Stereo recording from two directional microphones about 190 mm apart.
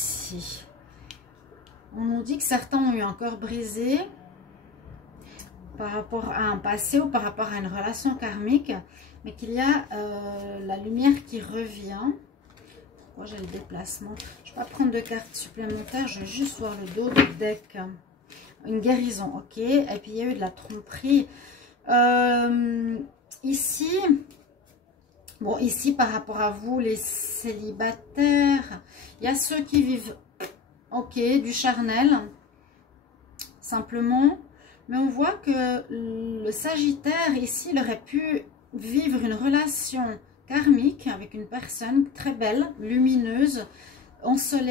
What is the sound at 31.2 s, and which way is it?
A woman's voice, 45° right (ahead or behind).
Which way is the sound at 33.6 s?
45° right (ahead or behind).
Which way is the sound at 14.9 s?
50° right (ahead or behind).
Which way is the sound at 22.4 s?
45° right (ahead or behind).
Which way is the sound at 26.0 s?
45° right (ahead or behind).